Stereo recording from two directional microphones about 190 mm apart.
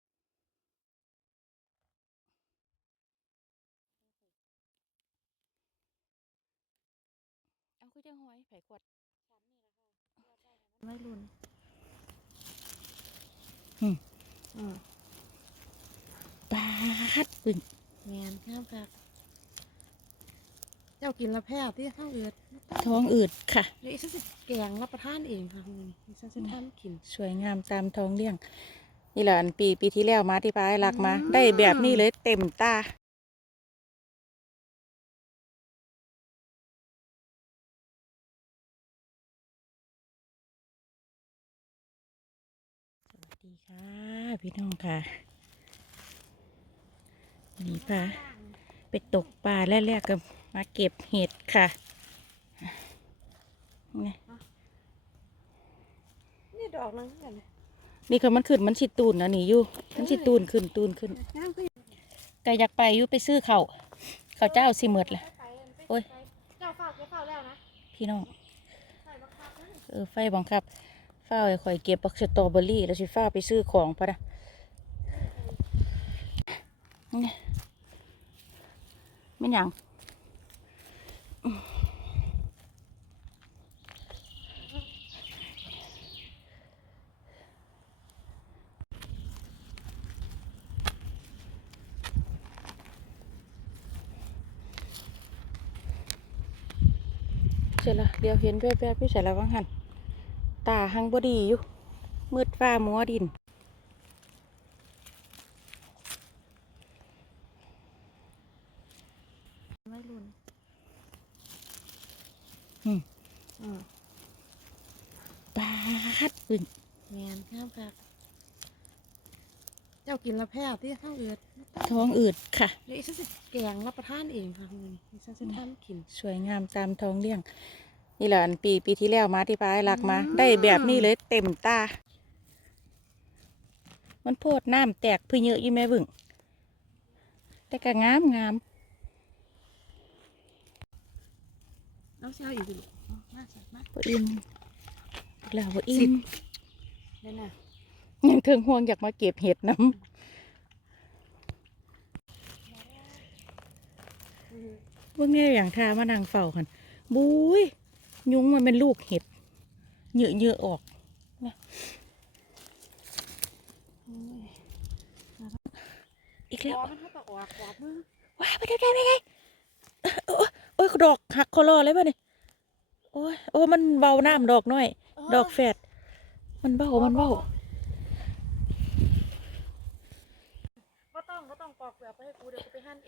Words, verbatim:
เอาคือจังหอยไผ่ขวดไม่รุนอืมอืมปาดปึ่งแมนครับครับเจ้ากินละแพ้ที่ท้องอืดท้องอืดค่ะเดี๋ยวฉันจะแกงรับประทานเองค่ะฉันจะทำกินสวยงามตามท้องเลี้ยงนี่แหละปีปีที่แล้วมาที่ปลายหลักมาได้แบบนี้เลยเต็มตาสวัสดีค่ะพี่น้องค่ะนี่ปลาไปตกปลาแรกๆก็มาเก็บเห็ดค่ะนี่นี่ดอกนึงนี่ค่ะมันขึ้นมันชิดตูนนะนี่อยู่มันชิดตูนขึ้นตูนขึ้นไก่อยากไปอยู่ไปซื้อเขาเขาเจ้าสิเมิดเลยโอ้ยเจ้าฝากไปเฝ้าแล้วนะพี่น้องเออไฟบังคับเฝ้าไอ้ข่อยเก็บบักสตรอเบอรี่แล้วสิเฝ้าไปซื้อของปะนะนี่ไม่หยังเสร็จแล้วเดี๋ยวเห็นแวบๆพี่เสร็จแล้วว่างหันตาหังบดีอยู่มืดฟ้ามัวดินไม่รุนอืมอืมปาดปึ่งแมนครับครับเจ้ากินละแพ้ที่ท้องอืดท้องอืดค่ะเดี๋ยวฉันจะแกงรับประทานเองค่ะฉันจะทำกินสวยงามตามท้องเลี้ยงนี่แหละปีปีที่แล้วมาที่ปลายหลักมาได้แบบนี้เลยเต็มตามันโพดน้ำแตกพื้นเยอะยี่แม่บึ่งแต่ก็งามงามเอาเช้าอีกดูมาสักมาบ่อิ่มแล้วบ่อิ่มนั่นน่ะยังเทิงห่วงอยากมาเก็บเห็ดน้ำว่าไงอย่างทามานั่งเฝ้ากันบุ้ยยุ้งมันเป็นลูกเห็ดเยอะเยอะออกนะอีกแล้วว้ายไปได้ไปได้โอ้ยดอกหักคอรอเลยป่ะนี่โอ้ยโอ้มันเบาน้ำดอกน้อยดอกแฝดมันเบามันเบาก็ต้องก็ต้องปอกเปลือกไปให้กูเดี๋ยวกูไปหั่นเอ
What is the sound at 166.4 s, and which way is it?
A woman's voice, 30° left (ahead or behind).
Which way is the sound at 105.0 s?
5° left (ahead or behind).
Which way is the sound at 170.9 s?
30° left (ahead or behind).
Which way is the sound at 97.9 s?
25° left (ahead or behind).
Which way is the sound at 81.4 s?
30° left (ahead or behind).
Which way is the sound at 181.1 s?
5° right (ahead or behind).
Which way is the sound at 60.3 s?
30° left (ahead or behind).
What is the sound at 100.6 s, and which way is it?
A woman's voice, 35° left (ahead or behind).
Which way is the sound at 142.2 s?
55° left (ahead or behind).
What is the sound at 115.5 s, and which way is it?
Speech, 25° left (ahead or behind).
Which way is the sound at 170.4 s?
35° left (ahead or behind).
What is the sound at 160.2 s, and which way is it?
Speech, 35° left (ahead or behind).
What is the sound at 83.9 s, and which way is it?
Insect, 5° right (ahead or behind).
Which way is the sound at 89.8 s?
60° right (ahead or behind).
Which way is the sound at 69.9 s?
30° left (ahead or behind).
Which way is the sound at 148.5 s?
45° left (ahead or behind).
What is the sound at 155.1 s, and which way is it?
Speech, 65° left (ahead or behind).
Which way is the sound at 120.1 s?
20° left (ahead or behind).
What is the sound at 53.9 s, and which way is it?
Speech, 40° left (ahead or behind).